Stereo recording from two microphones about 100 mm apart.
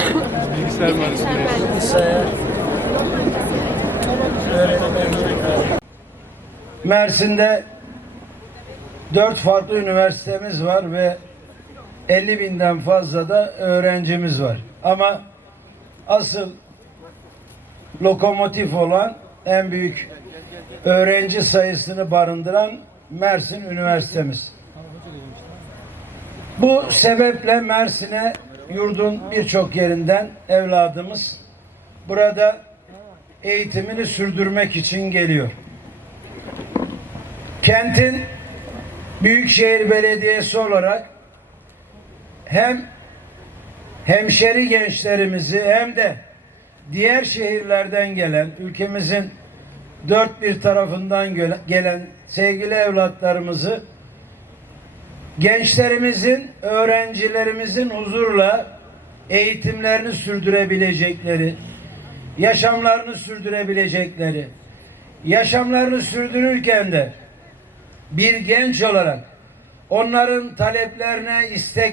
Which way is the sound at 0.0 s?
20° right (ahead or behind).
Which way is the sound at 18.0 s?
20° right (ahead or behind).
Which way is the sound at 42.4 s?
20° right (ahead or behind).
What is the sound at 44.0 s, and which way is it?
A man's voice, 20° right (ahead or behind).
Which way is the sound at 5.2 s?
20° left (ahead or behind).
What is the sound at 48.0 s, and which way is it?
A man's voice, 20° right (ahead or behind).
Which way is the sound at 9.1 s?
20° right (ahead or behind).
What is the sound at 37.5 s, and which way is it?
A man's voice, 20° right (ahead or behind).